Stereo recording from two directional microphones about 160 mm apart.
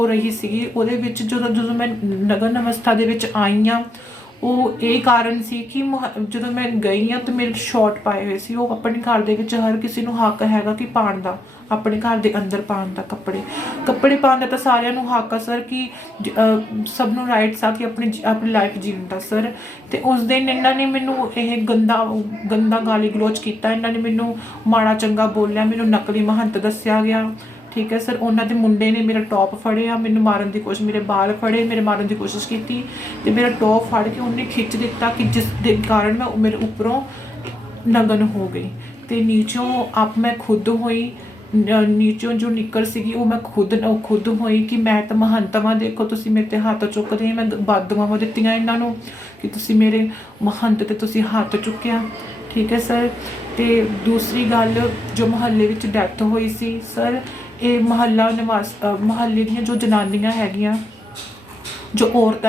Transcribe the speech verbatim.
ਹੋ ਰਹੀ ਸੀਗੀ। ਉਹਦੇ ਵਿੱਚ ਜਦੋਂ ਜਦੋਂ ਮੈਂ ਨਗਨ ਅਵਸਥਾ ਦੇ ਵਿੱਚ ਆਈ ਹਾਂ, ਉਹ ਇਹ ਕਾਰਨ ਸੀ ਕਿ ਜਦੋਂ ਮੈਂ ਗਈ ਹਾਂ ਤਾਂ ਮੇਰੇ ਸ਼ਾਰਟ ਪਾਏ ਹੋਏ ਸੀ। ਉਹ ਆਪਣੇ ਘਰ ਦੇ ਵਿੱਚ ਹਰ ਕਿਸੇ ਨੂੰ ਹੱਕ ਹੈਗਾ ਕਿ ਪਾਉਣ ਦਾ, ਆਪਣੇ ਘਰ ਦੇ ਅੰਦਰ ਪਾਉਣ ਦਾ ਕੱਪੜੇ ਕੱਪੜੇ ਪਾਉਣ ਦਾ ਤਾਂ ਸਾਰਿਆਂ ਨੂੰ ਹੱਕ ਆ ਸਰ, ਕਿ ਸਭ ਨੂੰ ਰਾਈਟਸ ਆ ਕਿ ਆਪਣੀ ਆਪਣੀ ਲਾਈਫ ਜੀਣ ਦਾ ਸਰ। ਅਤੇ ਉਸ ਦਿਨ ਇਹਨਾਂ ਨੇ ਮੈਨੂੰ ਇਹ ਗੰਦਾ ਗੰਦਾ ਗਾਲੀ ਗਲੋਚ ਕੀਤਾ, ਇਹਨਾਂ ਨੇ ਮੈਨੂੰ ਮਾੜਾ ਚੰਗਾ ਬੋਲਿਆ, ਮੈਨੂੰ ਨਕਲੀ ਮਹੰਤ ਦੱਸਿਆ ਗਿਆ, ਠੀਕ ਹੈ ਸਰ। ਉਹਨਾਂ ਦੇ ਮੁੰਡੇ ਨੇ ਮੇਰਾ ਟੌਪ ਫੜਿਆ, ਮੈਨੂੰ ਮਾਰਨ ਦੀ ਕੋਸ਼ਿਸ਼, ਮੇਰੇ ਬਾਲ ਫੜੇ, ਮੇਰੇ ਮਾਰਨ ਦੀ ਕੋਸ਼ਿਸ਼ ਕੀਤੀ ਅਤੇ ਮੇਰਾ ਟੌਪ ਫੜ ਕੇ ਉਹਨੇ ਖਿੱਚ ਦਿੱਤਾ, ਕਿ ਜਿਸ ਦੇ ਕਾਰਨ ਮੈਂ ਮੇਰੇ ਉੱਪਰੋਂ ਨਗਨ ਹੋ ਗਈ। ਅਤੇ ਨੀਚੋਂ ਆਪ ਮੈਂ ਖੁਦ ਹੋਈ, ਨੀਚੋਂ ਜੋ ਨਿੱਕਰ ਸੀਗੀ ਉਹ ਮੈਂ ਖੁਦ ਖੁਦ ਹੋਈ ਕਿ ਮੈਂ ਤਾਂ ਮਹੰਤਵਾਂ, ਦੇਖੋ ਤੁਸੀਂ ਮੇਰੇ 'ਤੇ ਹੱਥ ਚੁੱਕਦੇ। ਮੈਂ ਬਦਦੁਆਵਾਂ ਦਿੱਤੀਆਂ ਇਹਨਾਂ ਨੂੰ ਕਿ ਤੁਸੀਂ ਮੇਰੇ ਮਹੰਤ 'ਤੇ ਤੁਸੀਂ ਹੱਥ ਚੁੱਕਿਆ, ਠੀਕ ਹੈ ਸਰ। ਅਤੇ ਦੂਸਰੀ ਗੱਲ, ਜੋ ਮੁਹੱਲੇ ਵਿੱਚ ਡੈਥ ਹੋਈ ਸੀ ਸਰ, ਇਹ ਮੁਹੱਲਾ ਨਿਵਾਸ ਮੁਹੱਲੇ ਦੀਆਂ ਜੋ ਜਨਾਨੀਆਂ ਹੈਗੀਆਂ, ਜੋ ਔਰਤਾਂ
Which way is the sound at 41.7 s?
15° left (ahead or behind).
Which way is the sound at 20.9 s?
15° left (ahead or behind).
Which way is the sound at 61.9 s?
15° left (ahead or behind).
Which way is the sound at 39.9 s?
15° left (ahead or behind).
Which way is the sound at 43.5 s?
20° left (ahead or behind).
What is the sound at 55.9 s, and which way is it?
Speech, 15° left (ahead or behind).